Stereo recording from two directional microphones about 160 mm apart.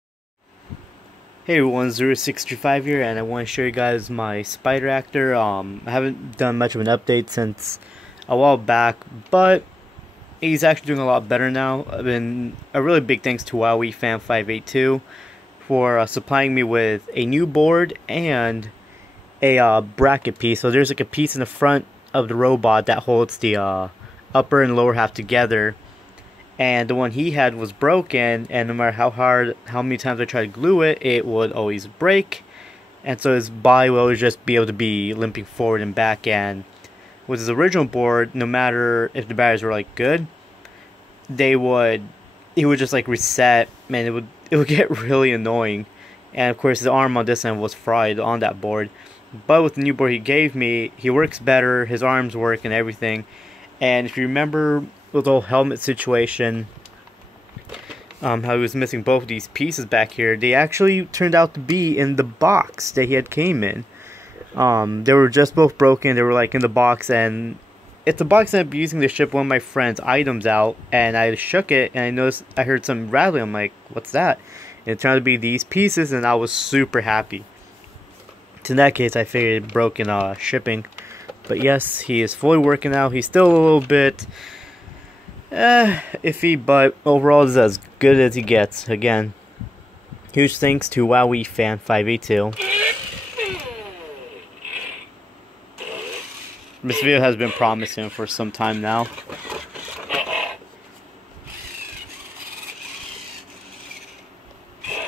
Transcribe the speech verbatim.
Hey everyone, zero six three five here, and I want to show you guys my spider actor. Um, I haven't done much of an update since a while back, but he's actually doing a lot better now. I've been a really big thanks to Wowie Fan five eight two for uh, supplying me with a new board and a uh, bracket piece. So there's like a piece in the front of the robot that holds the uh, upper and lower half together. And the one he had was broken, and no matter how hard, how many times I tried to glue it, it would always break. And so his body would always just be able to be limping forward and back. And with his original board, no matter if the batteries were like good, they would, it would just like reset, man, it would, it would get really annoying. And of course his arm on this end was fried on that board. But with the new board he gave me, he works better, his arms work and everything. And if you remember with the whole helmet situation, um, how he was missing both of these pieces back here, they actually turned out to be in the box that he had came in. Um, they were just both broken, they were like in the box, and it's a box that I'm using to ship one of my friend's items out, and I shook it, and I noticed, I heard some rattling. I'm like, what's that? And it turned out to be these pieces, and I was super happy. So in that case, I figured it broke in uh, shipping. But yes, he is fully working now. He's still a little bit Uh, iffy, but overall this is as good as he gets. Again, huge thanks to Wowie Fan five eight two. This video has been promising for some time now.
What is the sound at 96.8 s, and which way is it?
Speech, 5° right (ahead or behind).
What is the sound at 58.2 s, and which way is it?
Speech, centre (ahead or behind).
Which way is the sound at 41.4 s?
Centre (ahead or behind).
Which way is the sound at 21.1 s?
10° right (ahead or behind).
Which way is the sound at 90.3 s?
15° left (ahead or behind).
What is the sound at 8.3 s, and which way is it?
Speech, centre (ahead or behind).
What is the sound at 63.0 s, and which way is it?
Speech, 15° right (ahead or behind).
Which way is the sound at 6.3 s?
15° right (ahead or behind).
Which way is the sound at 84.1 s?
Centre (ahead or behind).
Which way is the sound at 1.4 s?
Centre (ahead or behind).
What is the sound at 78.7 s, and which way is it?
Speech, 10° right (ahead or behind).